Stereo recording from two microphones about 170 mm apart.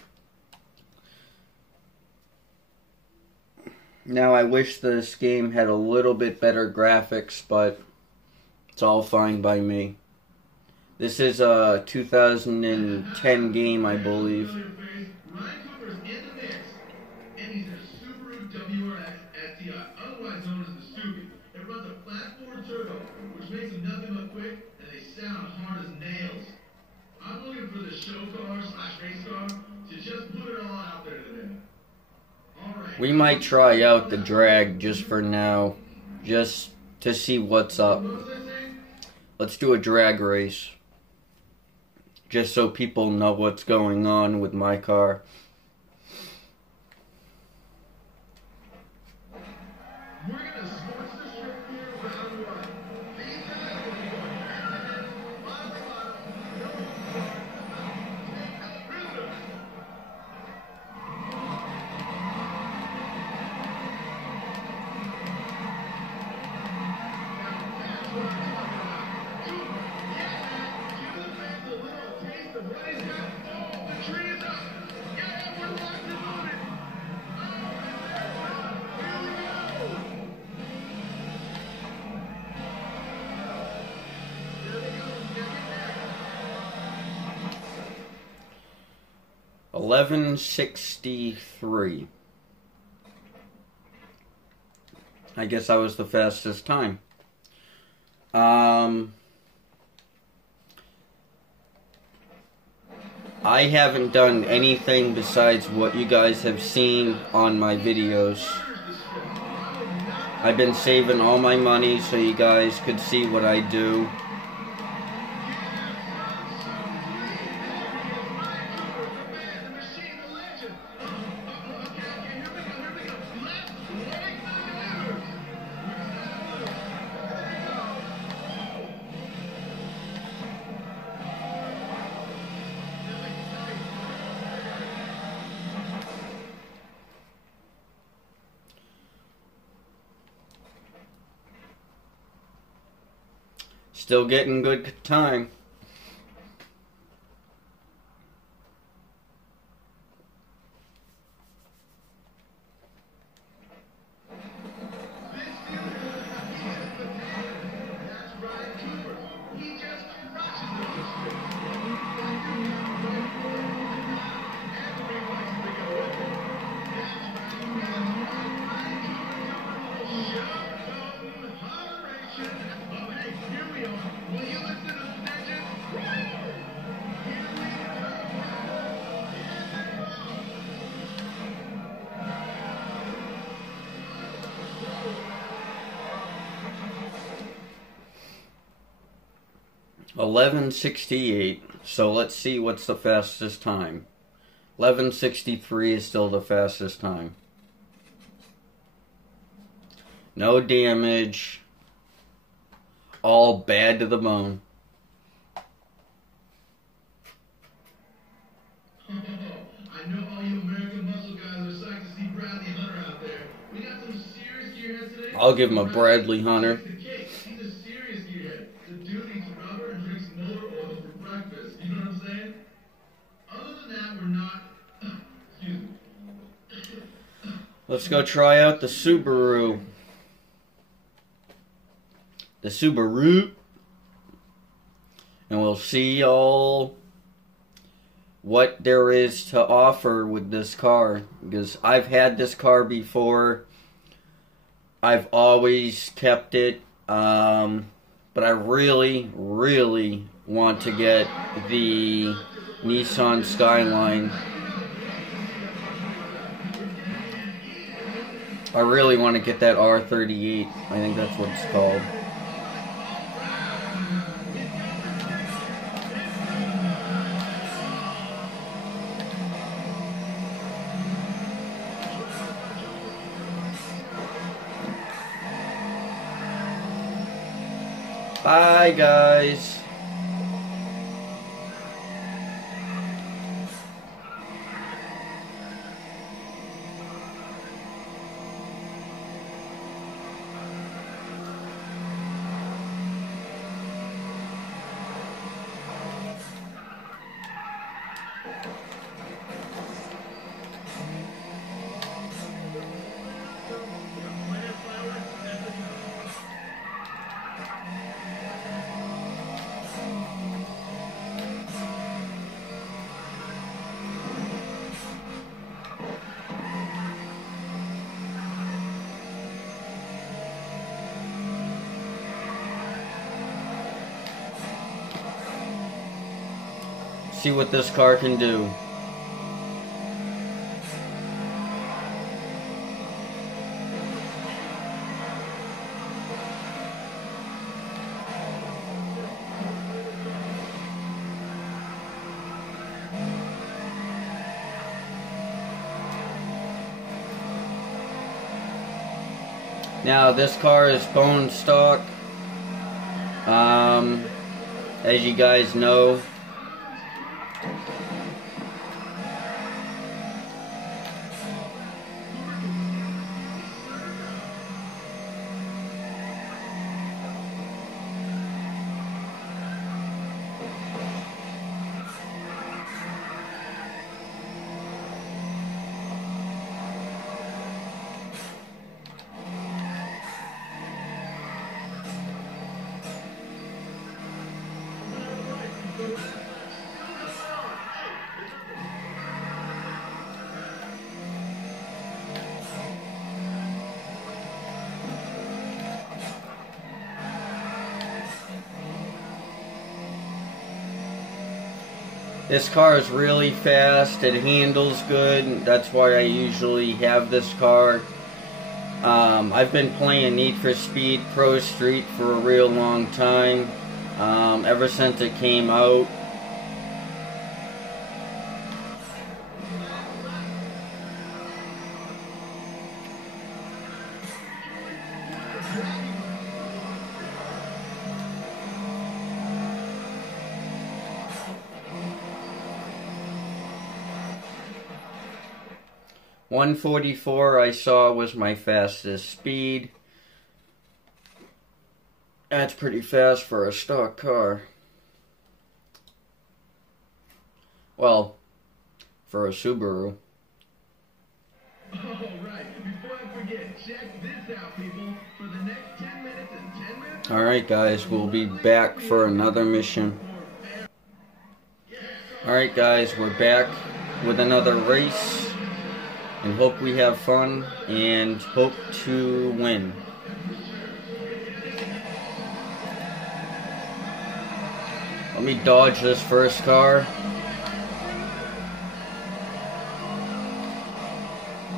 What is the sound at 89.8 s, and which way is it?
Speech, 45° right (ahead or behind).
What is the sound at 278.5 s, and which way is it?
Music, 50° right (ahead or behind).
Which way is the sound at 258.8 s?
50° right (ahead or behind).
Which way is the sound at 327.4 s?
50° right (ahead or behind).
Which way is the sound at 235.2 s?
45° right (ahead or behind).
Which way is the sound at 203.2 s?
45° right (ahead or behind).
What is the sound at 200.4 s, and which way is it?
Speech, 50° right (ahead or behind).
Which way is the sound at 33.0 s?
50° right (ahead or behind).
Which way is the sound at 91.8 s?
50° right (ahead or behind).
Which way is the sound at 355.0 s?
50° right (ahead or behind).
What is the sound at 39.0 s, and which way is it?
Speech, 50° right (ahead or behind).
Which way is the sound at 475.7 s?
50° right (ahead or behind).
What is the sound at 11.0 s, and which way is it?
Speech, 50° right (ahead or behind).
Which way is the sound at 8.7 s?
45° right (ahead or behind).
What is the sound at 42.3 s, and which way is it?
Speech, 50° right (ahead or behind).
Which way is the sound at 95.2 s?
55° right (ahead or behind).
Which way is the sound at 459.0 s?
40° right (ahead or behind).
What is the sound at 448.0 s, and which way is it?
Speech, 50° right (ahead or behind).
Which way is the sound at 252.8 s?
45° right (ahead or behind).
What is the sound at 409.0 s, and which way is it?
Speech, 50° right (ahead or behind).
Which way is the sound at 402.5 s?
50° right (ahead or behind).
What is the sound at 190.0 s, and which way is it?
Speech, 45° right (ahead or behind).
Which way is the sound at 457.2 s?
40° right (ahead or behind).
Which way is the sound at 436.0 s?
50° right (ahead or behind).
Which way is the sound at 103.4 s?
45° right (ahead or behind).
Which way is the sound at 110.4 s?
50° right (ahead or behind).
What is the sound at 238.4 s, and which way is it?
Speech, 50° right (ahead or behind).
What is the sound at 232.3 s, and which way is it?
Speech, 50° right (ahead or behind).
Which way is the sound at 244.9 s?
50° right (ahead or behind).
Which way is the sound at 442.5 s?
50° right (ahead or behind).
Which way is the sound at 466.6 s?
50° right (ahead or behind).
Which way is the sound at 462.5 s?
50° right (ahead or behind).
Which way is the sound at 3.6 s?
50° right (ahead or behind).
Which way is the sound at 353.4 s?
50° right (ahead or behind).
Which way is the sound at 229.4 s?
55° right (ahead or behind).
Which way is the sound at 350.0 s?
50° right (ahead or behind).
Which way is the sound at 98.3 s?
55° right (ahead or behind).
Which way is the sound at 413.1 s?
50° right (ahead or behind).